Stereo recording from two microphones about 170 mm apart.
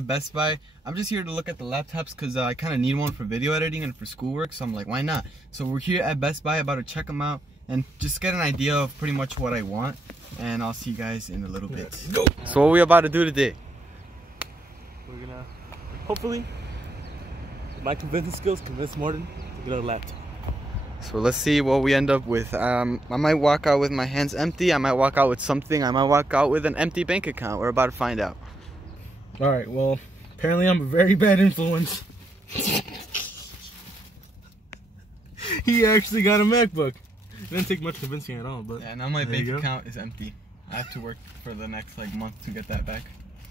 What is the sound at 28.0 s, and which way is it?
Speech, centre (ahead or behind).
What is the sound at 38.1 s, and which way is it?
Speech, 15° left (ahead or behind).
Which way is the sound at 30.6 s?
50° left (ahead or behind).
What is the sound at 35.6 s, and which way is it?
Speech, 15° left (ahead or behind).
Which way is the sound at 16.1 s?
20° right (ahead or behind).